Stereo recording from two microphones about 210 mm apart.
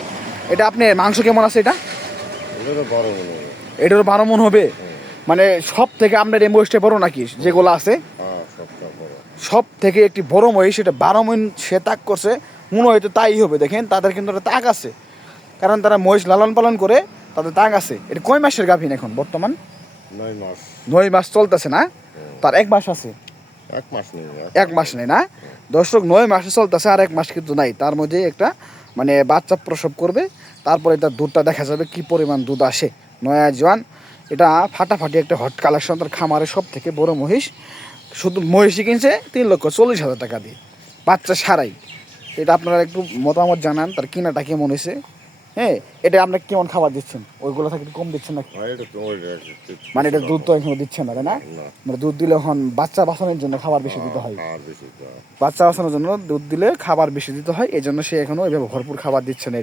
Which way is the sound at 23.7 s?
45° left (ahead or behind).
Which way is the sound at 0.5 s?
Centre (ahead or behind).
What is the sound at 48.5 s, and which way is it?
Speech, 45° right (ahead or behind).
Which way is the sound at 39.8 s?
Centre (ahead or behind).